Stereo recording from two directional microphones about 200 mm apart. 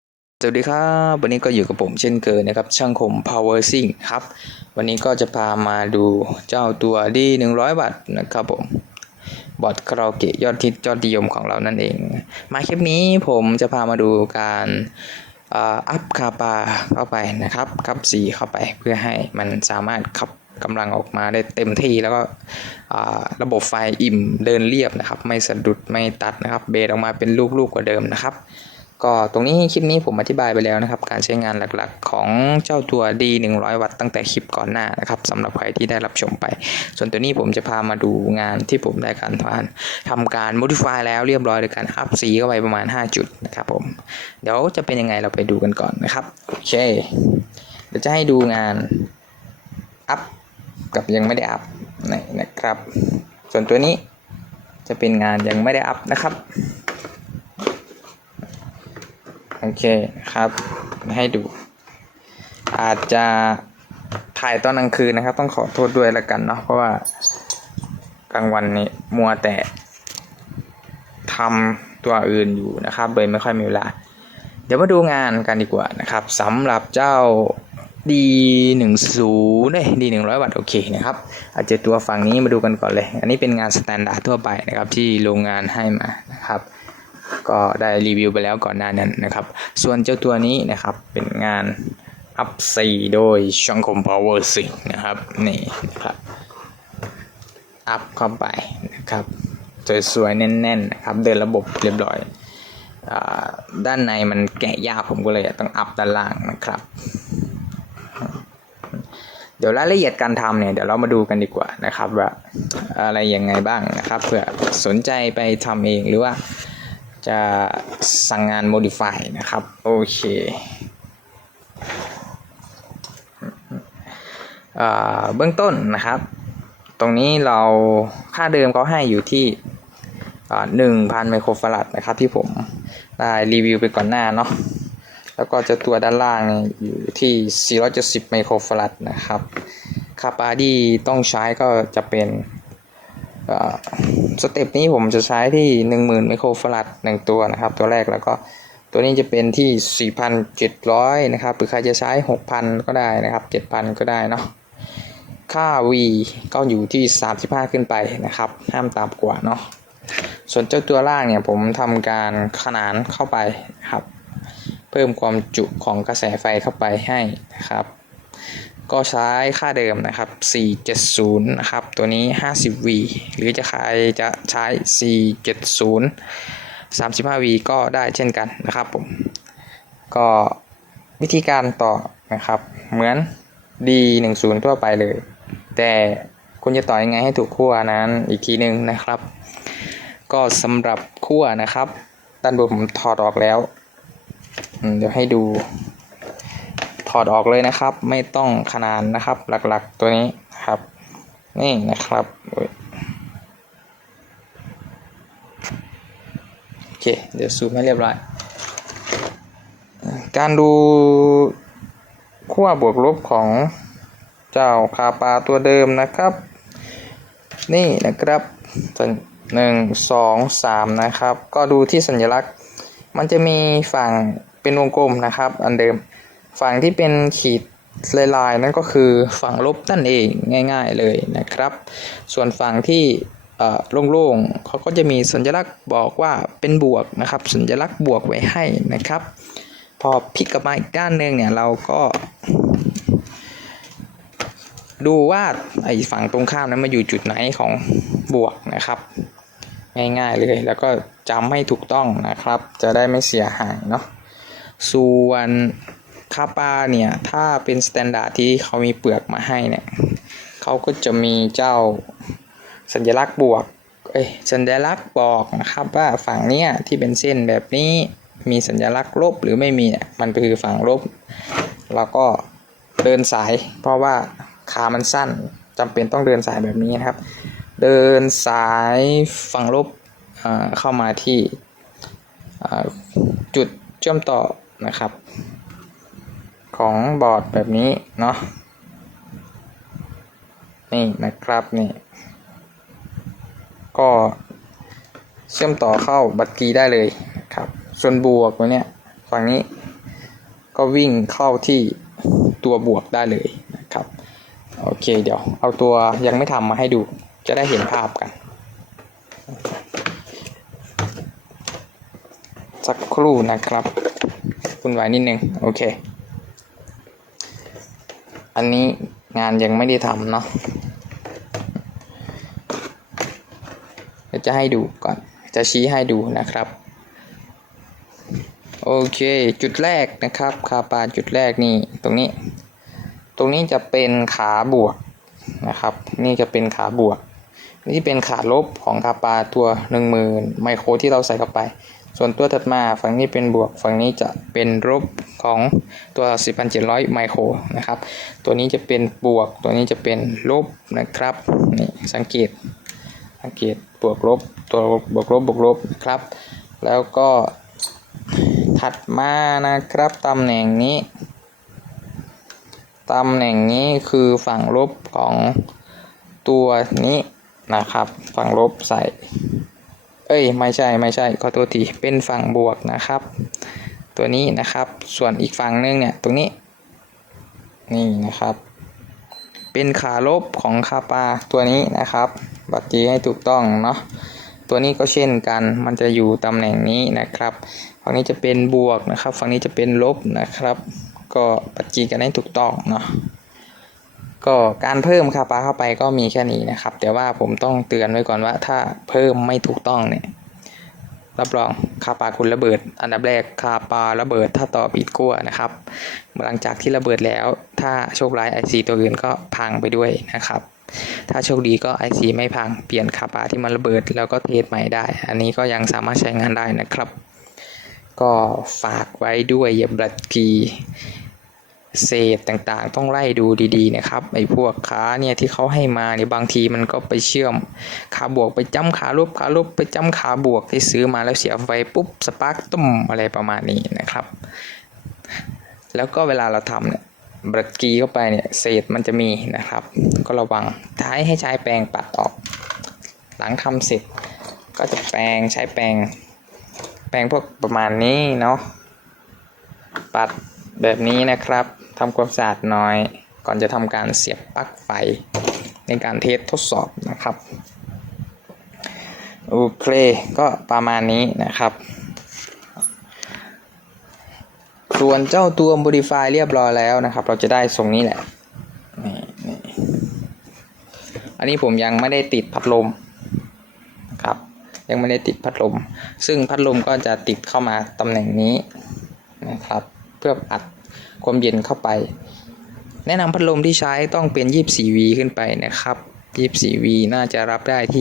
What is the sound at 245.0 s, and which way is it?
Speech, 40° left (ahead or behind).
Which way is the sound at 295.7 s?
15° left (ahead or behind).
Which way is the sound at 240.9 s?
45° left (ahead or behind).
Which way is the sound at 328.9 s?
30° left (ahead or behind).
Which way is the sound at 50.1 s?
15° left (ahead or behind).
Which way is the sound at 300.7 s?
15° left (ahead or behind).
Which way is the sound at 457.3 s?
15° left (ahead or behind).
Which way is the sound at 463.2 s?
55° left (ahead or behind).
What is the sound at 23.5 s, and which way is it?
Speech, 40° left (ahead or behind).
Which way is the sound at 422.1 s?
35° left (ahead or behind).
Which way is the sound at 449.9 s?
5° left (ahead or behind).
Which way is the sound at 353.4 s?
10° left (ahead or behind).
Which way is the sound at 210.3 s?
Centre (ahead or behind).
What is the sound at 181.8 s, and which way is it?
Speech, 15° left (ahead or behind).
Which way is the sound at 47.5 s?
20° left (ahead or behind).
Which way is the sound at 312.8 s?
25° left (ahead or behind).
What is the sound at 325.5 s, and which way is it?
Speech, 15° left (ahead or behind).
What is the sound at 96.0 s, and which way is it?
Speech, 25° left (ahead or behind).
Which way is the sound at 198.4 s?
30° left (ahead or behind).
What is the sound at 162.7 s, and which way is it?
Speech, 25° left (ahead or behind).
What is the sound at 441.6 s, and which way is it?
Speech, 25° left (ahead or behind).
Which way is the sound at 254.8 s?
35° left (ahead or behind).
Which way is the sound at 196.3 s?
5° right (ahead or behind).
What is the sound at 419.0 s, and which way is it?
Speech, 40° left (ahead or behind).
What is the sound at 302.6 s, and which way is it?
Speech, 30° left (ahead or behind).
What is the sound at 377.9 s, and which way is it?
Speech, 20° left (ahead or behind).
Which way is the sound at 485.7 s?
40° left (ahead or behind).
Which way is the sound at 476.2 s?
30° left (ahead or behind).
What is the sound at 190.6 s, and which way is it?
Speech, 30° left (ahead or behind).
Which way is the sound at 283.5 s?
25° left (ahead or behind).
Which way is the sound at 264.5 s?
30° left (ahead or behind).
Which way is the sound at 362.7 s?
15° left (ahead or behind).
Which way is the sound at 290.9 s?
10° left (ahead or behind).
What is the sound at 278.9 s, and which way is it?
Speech, 20° left (ahead or behind).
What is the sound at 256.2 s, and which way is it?
Speech, 40° left (ahead or behind).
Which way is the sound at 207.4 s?
40° left (ahead or behind).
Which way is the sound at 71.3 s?
5° left (ahead or behind).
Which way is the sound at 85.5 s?
25° left (ahead or behind).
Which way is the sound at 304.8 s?
25° left (ahead or behind).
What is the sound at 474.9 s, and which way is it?
Speech, 25° right (ahead or behind).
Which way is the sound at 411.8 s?
45° left (ahead or behind).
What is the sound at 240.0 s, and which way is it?
Speech, 20° left (ahead or behind).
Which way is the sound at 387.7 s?
20° left (ahead or behind).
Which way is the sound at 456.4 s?
30° left (ahead or behind).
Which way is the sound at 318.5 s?
15° left (ahead or behind).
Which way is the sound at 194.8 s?
15° left (ahead or behind).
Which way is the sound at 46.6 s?
25° left (ahead or behind).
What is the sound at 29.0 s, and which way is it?
Speech, 20° left (ahead or behind).